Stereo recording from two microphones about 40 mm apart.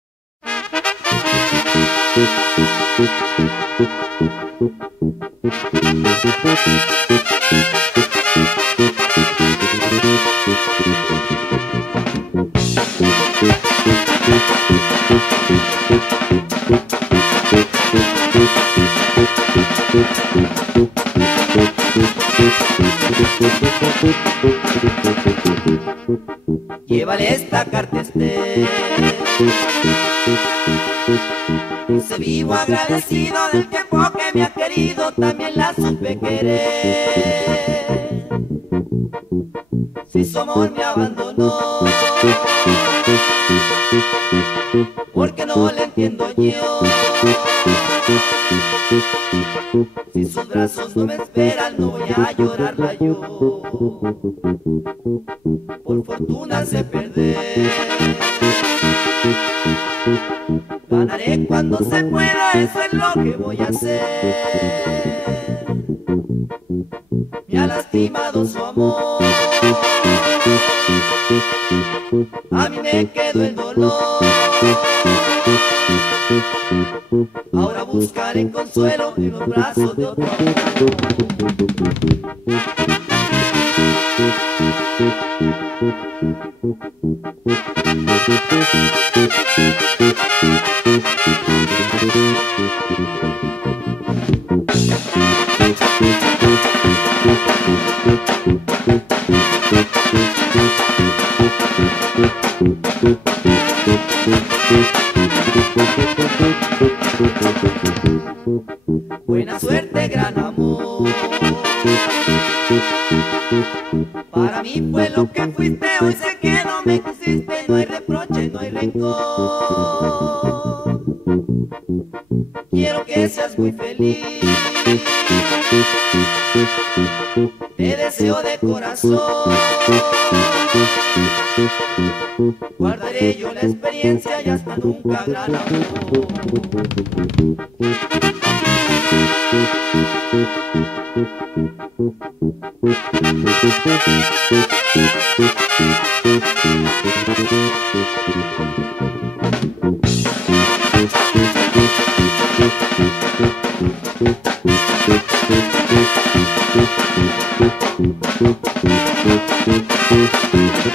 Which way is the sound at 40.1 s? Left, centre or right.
Left.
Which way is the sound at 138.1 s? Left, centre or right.
Left.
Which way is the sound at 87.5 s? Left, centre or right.
Left.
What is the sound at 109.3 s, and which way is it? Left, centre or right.
Music, left.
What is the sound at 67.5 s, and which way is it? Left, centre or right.
Music, left.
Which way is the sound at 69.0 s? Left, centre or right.
Left.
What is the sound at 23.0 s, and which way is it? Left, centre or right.
Music, left.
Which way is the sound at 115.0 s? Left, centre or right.
Left.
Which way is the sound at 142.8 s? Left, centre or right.
Left.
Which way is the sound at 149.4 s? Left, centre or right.
Left.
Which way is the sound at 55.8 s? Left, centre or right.
Left.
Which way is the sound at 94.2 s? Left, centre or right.
Left.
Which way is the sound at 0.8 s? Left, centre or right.
Left.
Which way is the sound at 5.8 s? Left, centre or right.
Left.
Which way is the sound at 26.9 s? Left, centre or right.
Left.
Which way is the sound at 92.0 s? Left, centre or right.
Left.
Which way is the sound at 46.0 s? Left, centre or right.
Left.